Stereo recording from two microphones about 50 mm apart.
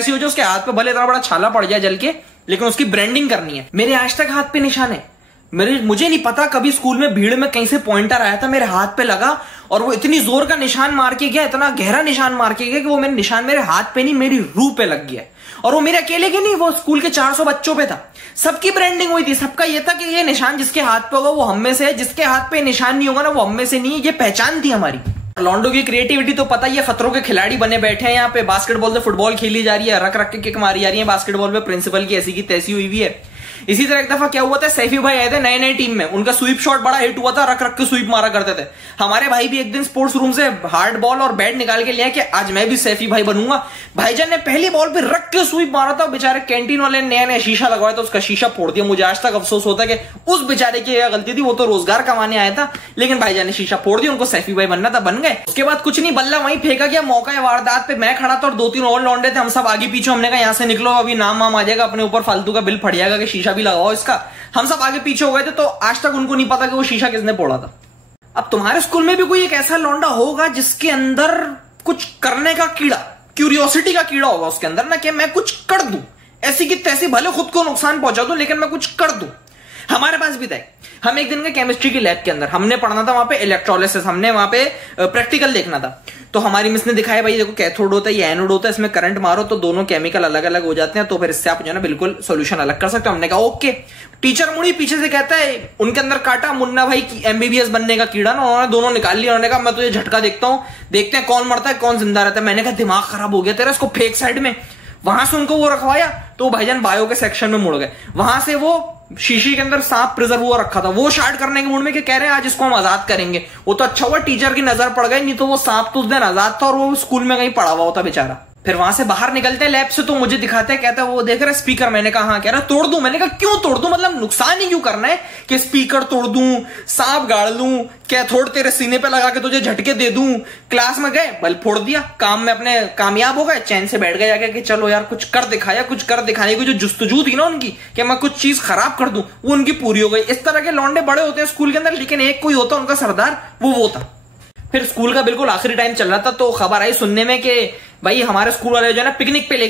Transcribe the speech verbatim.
ऐसी हो जो उसके हाथ पे भले इतना बड़ा छाला पड़ जाए जल के, लेकिन उसकी ब्रांडिंग करनी है। मेरे आज तक हाथ पे निशान है। मेरे मुझे नहीं पता कभी स्कूल में भीड़ में कहीं से पॉइंटर आया था, मेरे हाथ पे लगा और वो इतनी जोर का निशान मार के गया, इतना गहरा निशान मार के गया कि वो मेरे निशान मेरे हाथ पे नहीं मेरी रूह पे लग गया। और वो मेरे अकेले के नहीं, वो स्कूल के चार सौ बच्चों पे था। सबकी ब्रांडिंग हुई थी, सबका ये था कि ये निशान जिसके हाथ पे होगा वो हम में से है, जिसके हाथ पे निशान नहीं होगा ना वो हम में से नहीं है। ये पहचान थी हमारी। लॉन्डो की क्रिएटिविटी तो पता ही है, खतरों के खिलाड़ी बने बैठे हैं यहाँ पे। बास्केटबॉल से फुटबॉल खेली जा रही है, रख रख के किक मारी जा रही है बास्केटबॉल में, प्रिंसिपल की ऐसी की तैसी हुई हुई है। इसी तरह एक दफा क्या हुआ था, सैफी भाई आए थे नए नए टीम में, उनका स्वीप शॉट बड़ा हिट हुआ था, रख रख के स्वीप मारा करते थे। हमारे भाई भी एक दिन स्पोर्ट्स रूम से हार्ड बॉल और बैट निकाल के लिया कि आज मैं भी सैफी भाई बनूंगा। भाईजान ने पहली बॉल पे रख के स्वीप मारा था, बेचारे कैंटीन वाले नया नया शीशा लगवाया था, उसका शीशा फोड़ दिया। मुझे आज तक अफसोस होता है कि उस बेचारे की गलती थी, वो तो रोजगार कमाने आया था, लेकिन भाईजान ने शीशा फोड़ दिया, उनको सैफी भाई बनना था, बन गए। उसके बाद कुछ नहीं, बल्ला वहीं फेंका गया। मौका वारदात पे मैं खड़ा था और दो तीन और लौंडे थे, हम सब आगे पीछे। हमने कहा यहाँ से निकलो, अभी नाम वाम आ जाएगा अपने ऊपर, फालतू का बिल फट जाएगा कि शीशा भी लगाओ इसका। हम सब आगे पीछे हो गए थे, तो आज तक उनको नहीं पता कि वो शीशा किसने फोड़ा था। अब तुम्हारे स्कूल में भी कोई एक ऐसा लौंडा होगा जिसके अंदर कुछ करने का कीड़ा, क्यूरियोसिटी का कीड़ा होगा उसके अंदर ना, कि मैं कुछ कर दूं, ऐसी की तैसी, भले खुद को नुकसान पहुंचा दूं लेकिन मैं कुछ कर दूं। हमारे पास भी था। हम एक दिन के केमिस्ट्री की लैब के अंदर हमने पढ़ना था वहां पे इलेक्ट्रोलिसिस, हमने वहां पे प्रैक्टिकल देखना था। तो हमारी मिस ने दिखाया, भाई देखो कैथोड होता है, ये एनोड होता है, इसमें करंट मारो तो दोनों केमिकल अलग अलग हो जाते हैं, तो फिर इससे आप जो है ना बिल्कुल सोल्यूशन अलग कर सकते हो। हमने कहा ओके। टीचर मुड़ी पीछे से कहता है, उनके अंदर काटा मुन्ना भाई की एमबीबीएस बनने का कीड़ा ना, उन्होंने दोनों निकाल लिया। उन्होंने कहा मैं तुझे झटका देखता हूं, देखते हैं कौन मरता है कौन जिंदा रहता है। मैंने कहा दिमाग खराब हो गया तेरा, इसको फेंक साइड में। वहां से उनको वो रखवाया तो भाईजान बायो के सेक्शन में मुड़ गए। वहां से वो शीशी के अंदर सांप प्रिजर्व रखा था, वो शार्ट करने के मूड में कि कह रहे हैं आज इसको हम आजाद करेंगे। वो तो अच्छा हुआ टीचर की नजर पड़ गई, नहीं तो वो सांप तो उस दिन आजाद था और वो स्कूल में कहीं पड़ा हुआ होता बेचारा। फिर वहां से बाहर निकलते हैं लैब से, तो मुझे दिखाते हैं, कहता है वो देख रहा है स्पीकर। मैंने कहा हाँ, कह रहा तोड़ दूं। मैंने कहा क्यों तोड़ दूं, मतलब नुकसान ही क्यों करना है कि स्पीकर तोड़ दूं, सांप गाड़ लूं, कैथोड तेरे सीने पे लगा के तुझे झटके दे दूं। क्लास में गए, बल्ब फोड़ दिया, काम में अपने कामयाब हो गए, चैन से बैठ गए जाके कि चलो यार कुछ कर दिखाया। कुछ कर दिखाने की जो जुस्तजू थी ना उनकी कि मैं कुछ चीज खराब कर दूं, वो उनकी पूरी हो गई। इस तरह के लौंडे बड़े होते हैं स्कूल के अंदर, लेकिन एक कोई होता उनका सरदार, वो वो था। फिर स्कूल का बिल्कुल आखिरी टाइम चल रहा था, तो खबर आई सुनने में कि भाई हमारे स्कूल वाले जो है ना पिकनिक पे लेके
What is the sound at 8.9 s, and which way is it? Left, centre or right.
Speech, centre.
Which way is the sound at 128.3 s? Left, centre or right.
Centre.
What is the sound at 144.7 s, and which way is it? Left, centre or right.
Speech, left.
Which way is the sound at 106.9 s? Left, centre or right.
Left.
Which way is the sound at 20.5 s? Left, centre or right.
Left.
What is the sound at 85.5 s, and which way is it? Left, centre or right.
Speech, centre.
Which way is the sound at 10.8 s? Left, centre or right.
Centre.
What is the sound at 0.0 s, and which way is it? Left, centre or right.
Speech, left.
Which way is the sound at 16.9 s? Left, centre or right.
Centre.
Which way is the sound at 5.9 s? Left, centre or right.
Centre.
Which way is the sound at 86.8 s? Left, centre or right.
Centre.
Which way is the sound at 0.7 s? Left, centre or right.
Centre.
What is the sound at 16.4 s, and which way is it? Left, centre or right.
Speech, left.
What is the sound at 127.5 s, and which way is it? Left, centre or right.
A woman's voice, centre.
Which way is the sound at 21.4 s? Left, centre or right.
Centre.